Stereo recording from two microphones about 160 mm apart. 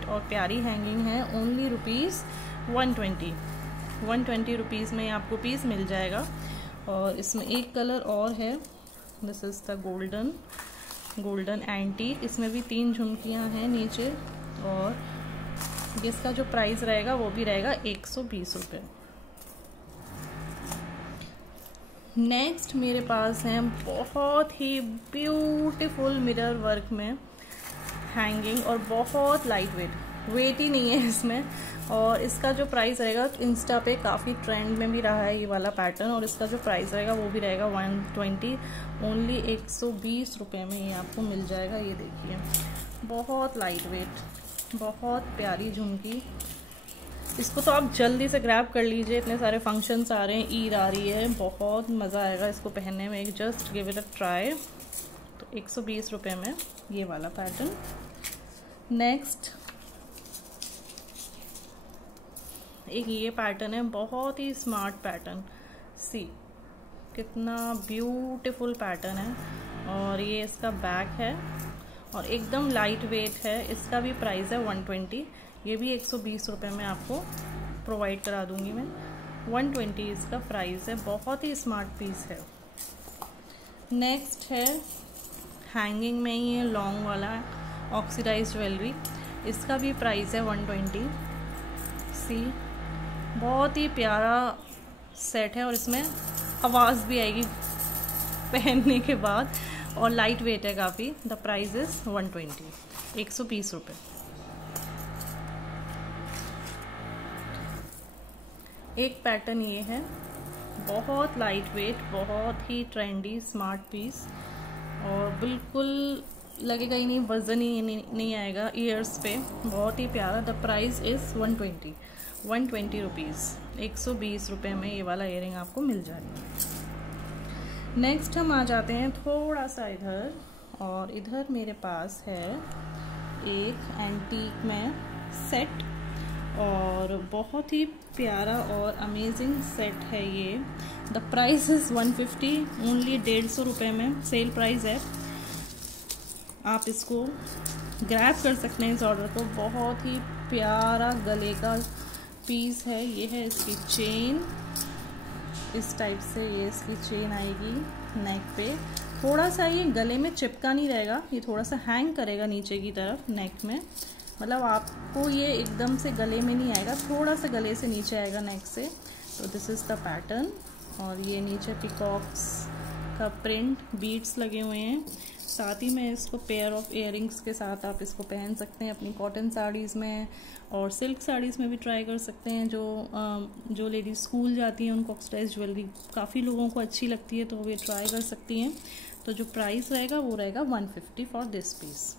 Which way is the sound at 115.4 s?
35° left (ahead or behind).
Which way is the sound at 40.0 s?
25° left (ahead or behind).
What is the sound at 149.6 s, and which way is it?
Speech, 25° left (ahead or behind).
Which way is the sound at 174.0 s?
40° left (ahead or behind).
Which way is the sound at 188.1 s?
30° left (ahead or behind).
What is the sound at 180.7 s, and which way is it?
Speech, 30° left (ahead or behind).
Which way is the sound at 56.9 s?
30° left (ahead or behind).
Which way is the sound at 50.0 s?
35° left (ahead or behind).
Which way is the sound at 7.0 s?
35° left (ahead or behind).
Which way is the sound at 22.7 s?
20° left (ahead or behind).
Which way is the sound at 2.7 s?
5° left (ahead or behind).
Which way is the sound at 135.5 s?
35° left (ahead or behind).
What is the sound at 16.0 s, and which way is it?
A woman's voice, 25° left (ahead or behind).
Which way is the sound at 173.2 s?
20° left (ahead or behind).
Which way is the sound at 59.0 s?
25° left (ahead or behind).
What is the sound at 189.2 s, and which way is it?
Speech, 50° left (ahead or behind).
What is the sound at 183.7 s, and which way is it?
Speech, 45° left (ahead or behind).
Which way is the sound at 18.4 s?
20° left (ahead or behind).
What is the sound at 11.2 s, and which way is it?
A woman's voice, 5° left (ahead or behind).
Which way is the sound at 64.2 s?
5° left (ahead or behind).